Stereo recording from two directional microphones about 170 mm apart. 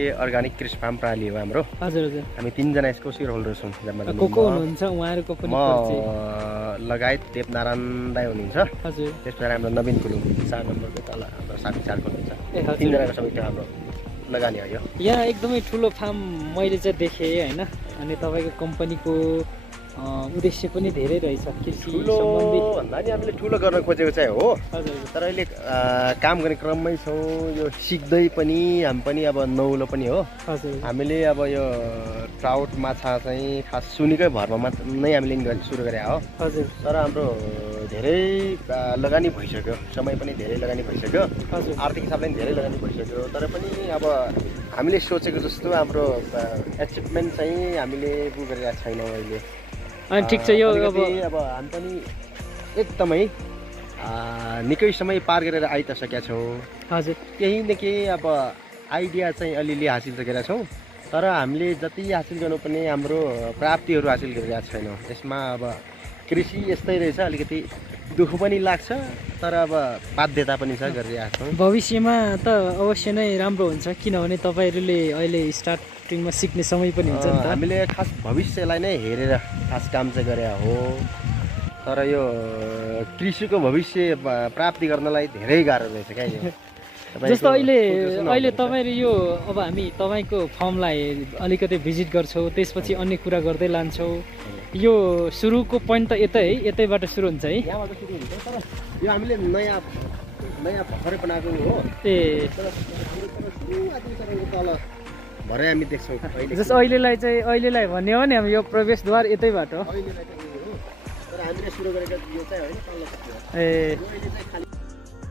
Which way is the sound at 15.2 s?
Centre (ahead or behind).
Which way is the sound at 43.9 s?
5° left (ahead or behind).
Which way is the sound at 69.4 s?
Centre (ahead or behind).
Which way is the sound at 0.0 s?
5° left (ahead or behind).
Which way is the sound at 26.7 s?
15° left (ahead or behind).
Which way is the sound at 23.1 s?
15° left (ahead or behind).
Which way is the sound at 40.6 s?
15° left (ahead or behind).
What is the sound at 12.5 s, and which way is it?
Speech, 10° left (ahead or behind).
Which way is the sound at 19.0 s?
Centre (ahead or behind).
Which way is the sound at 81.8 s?
5° left (ahead or behind).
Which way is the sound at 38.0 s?
5° left (ahead or behind).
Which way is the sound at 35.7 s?
Centre (ahead or behind).